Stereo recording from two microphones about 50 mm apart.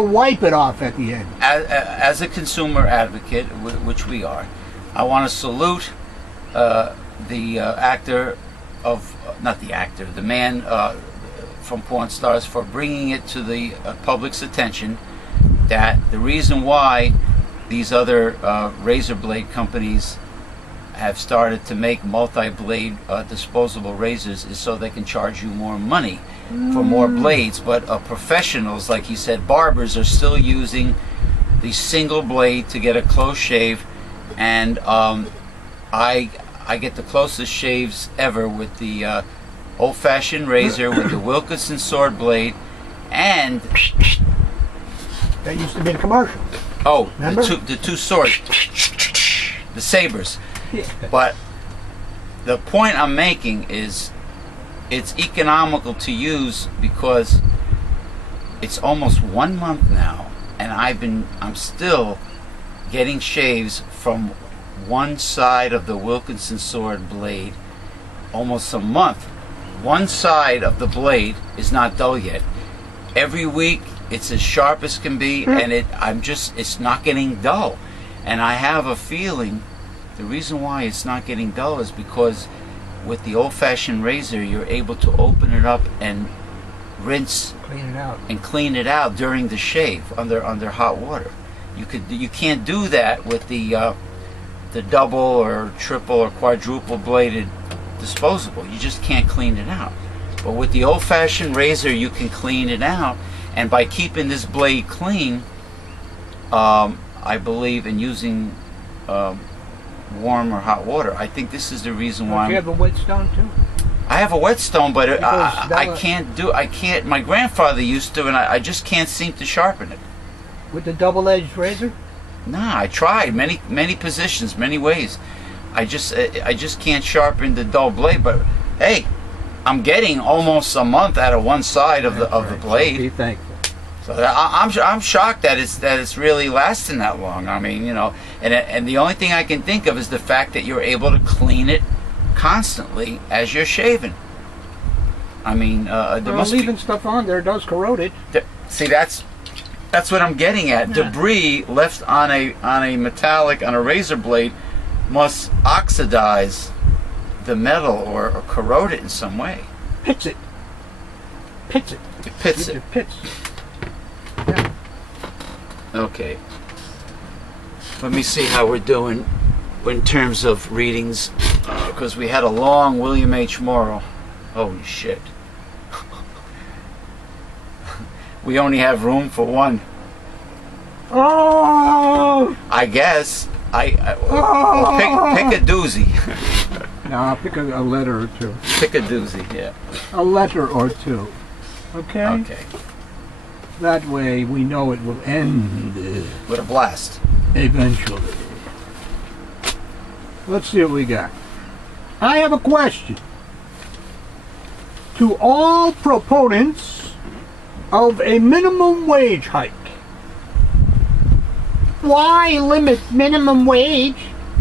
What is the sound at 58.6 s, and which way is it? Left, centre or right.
Speech, centre.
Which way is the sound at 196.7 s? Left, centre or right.
Centre.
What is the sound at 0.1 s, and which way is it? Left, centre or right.
Speech, right.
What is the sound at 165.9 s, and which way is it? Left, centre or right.
Speech, centre.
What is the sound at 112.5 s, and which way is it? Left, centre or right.
Speech, right.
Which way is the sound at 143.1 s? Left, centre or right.
Centre.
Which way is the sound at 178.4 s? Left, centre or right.
Centre.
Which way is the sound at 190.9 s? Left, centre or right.
Right.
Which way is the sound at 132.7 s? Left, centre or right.
Centre.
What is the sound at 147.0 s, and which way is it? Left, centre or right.
Speech, right.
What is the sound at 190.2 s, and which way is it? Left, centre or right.
Speech, right.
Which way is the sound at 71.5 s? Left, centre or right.
Centre.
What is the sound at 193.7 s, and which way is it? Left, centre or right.
Speech, right.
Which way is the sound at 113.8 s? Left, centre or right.
Centre.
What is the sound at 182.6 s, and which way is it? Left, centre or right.
A man's voice, centre.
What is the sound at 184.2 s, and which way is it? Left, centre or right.
Speech, right.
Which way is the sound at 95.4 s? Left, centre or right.
Centre.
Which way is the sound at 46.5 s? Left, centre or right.
Centre.